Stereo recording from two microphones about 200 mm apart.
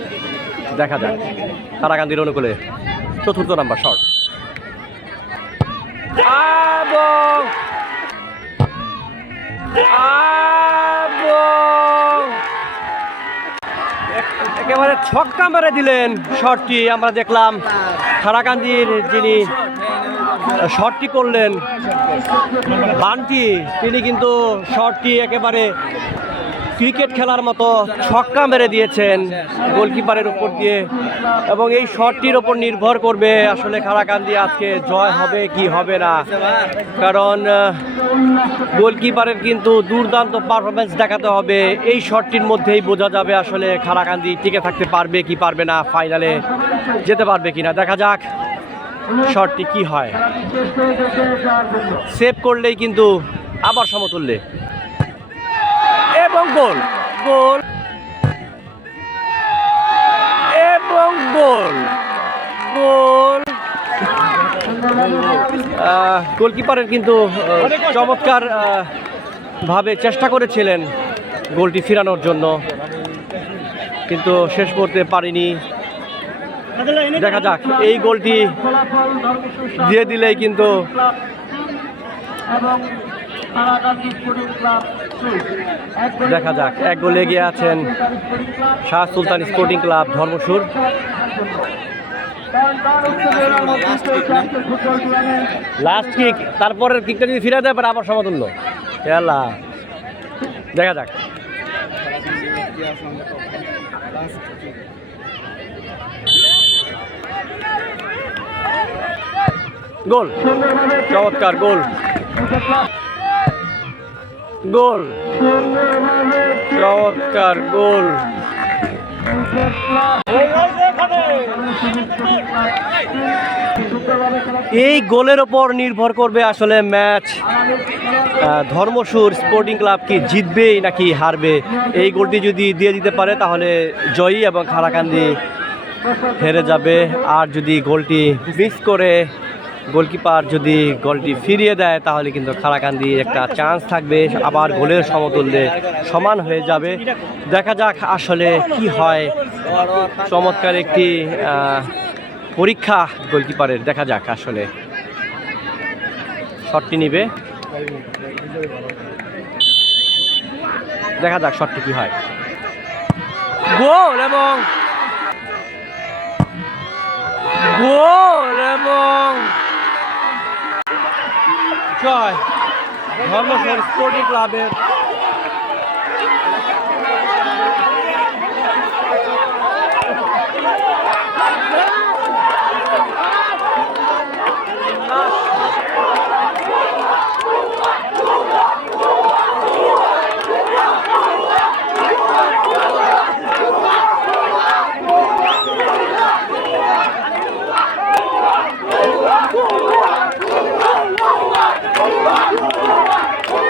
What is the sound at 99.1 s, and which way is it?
A man's voice, 5° right (ahead or behind).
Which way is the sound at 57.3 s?
5° right (ahead or behind).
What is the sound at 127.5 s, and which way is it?
Speech, 50° left (ahead or behind).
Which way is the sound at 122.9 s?
Centre (ahead or behind).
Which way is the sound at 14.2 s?
55° right (ahead or behind).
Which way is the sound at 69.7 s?
5° right (ahead or behind).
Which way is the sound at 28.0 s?
Centre (ahead or behind).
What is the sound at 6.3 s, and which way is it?
Speech, 5° right (ahead or behind).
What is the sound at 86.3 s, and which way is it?
A man's voice, 10° right (ahead or behind).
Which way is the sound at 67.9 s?
5° right (ahead or behind).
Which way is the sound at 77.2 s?
5° right (ahead or behind).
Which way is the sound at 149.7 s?
55° left (ahead or behind).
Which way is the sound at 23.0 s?
15° right (ahead or behind).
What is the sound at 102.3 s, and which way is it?
Run, 45° left (ahead or behind).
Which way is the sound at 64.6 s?
40° left (ahead or behind).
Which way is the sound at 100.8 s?
5° right (ahead or behind).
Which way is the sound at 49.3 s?
5° right (ahead or behind).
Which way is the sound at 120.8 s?
25° right (ahead or behind).